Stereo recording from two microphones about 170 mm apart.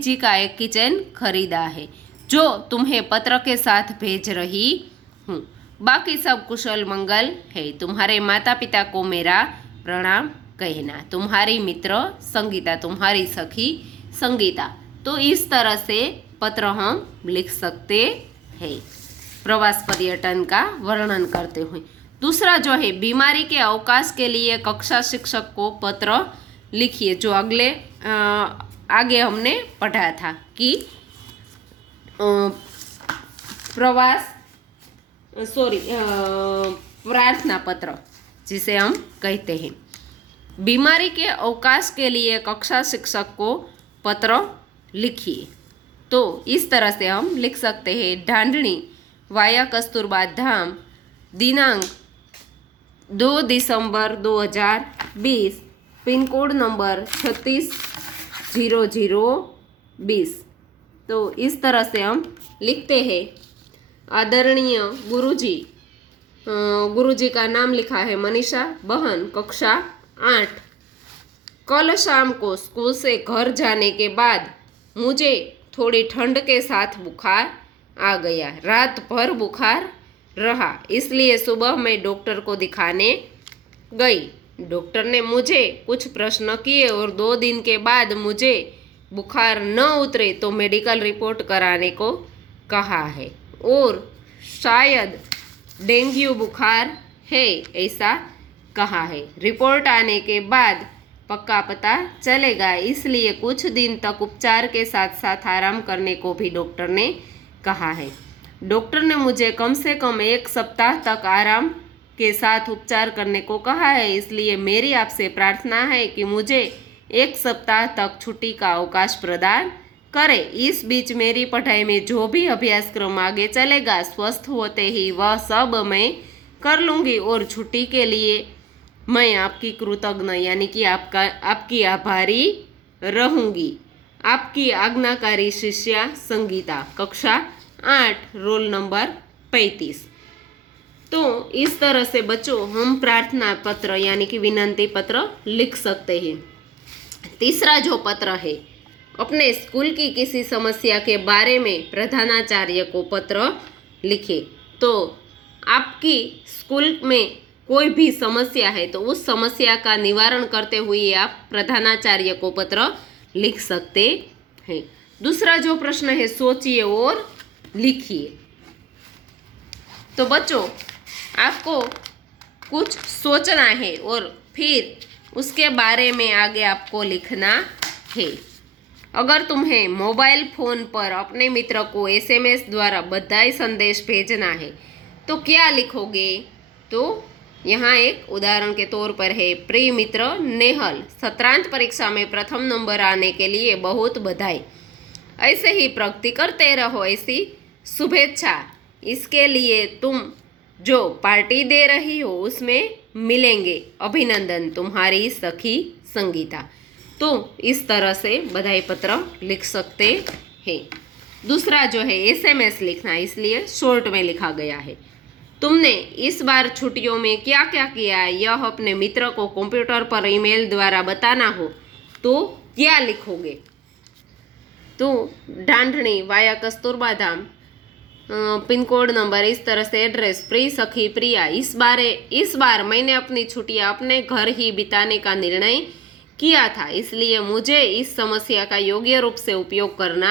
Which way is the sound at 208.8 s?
15° left (ahead or behind).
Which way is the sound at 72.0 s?
20° left (ahead or behind).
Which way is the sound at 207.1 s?
25° left (ahead or behind).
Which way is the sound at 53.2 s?
10° left (ahead or behind).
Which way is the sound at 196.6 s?
10° left (ahead or behind).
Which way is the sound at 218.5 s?
5° left (ahead or behind).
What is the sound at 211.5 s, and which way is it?
Speech, 35° left (ahead or behind).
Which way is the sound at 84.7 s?
20° left (ahead or behind).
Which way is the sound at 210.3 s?
35° left (ahead or behind).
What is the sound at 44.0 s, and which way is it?
A woman's voice, 10° left (ahead or behind).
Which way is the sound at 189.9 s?
15° left (ahead or behind).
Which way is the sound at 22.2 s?
10° left (ahead or behind).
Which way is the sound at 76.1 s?
15° left (ahead or behind).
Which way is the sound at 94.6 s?
10° left (ahead or behind).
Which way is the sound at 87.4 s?
20° left (ahead or behind).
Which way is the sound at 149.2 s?
Centre (ahead or behind).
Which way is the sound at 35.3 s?
45° left (ahead or behind).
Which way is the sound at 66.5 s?
20° left (ahead or behind).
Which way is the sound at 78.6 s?
15° left (ahead or behind).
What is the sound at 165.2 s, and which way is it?
A woman's voice, 5° left (ahead or behind).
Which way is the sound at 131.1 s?
15° left (ahead or behind).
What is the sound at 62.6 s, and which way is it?
Speech, 25° left (ahead or behind).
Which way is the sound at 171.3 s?
5° left (ahead or behind).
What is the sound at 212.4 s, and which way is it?
A woman's voice, 20° left (ahead or behind).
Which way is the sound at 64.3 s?
25° left (ahead or behind).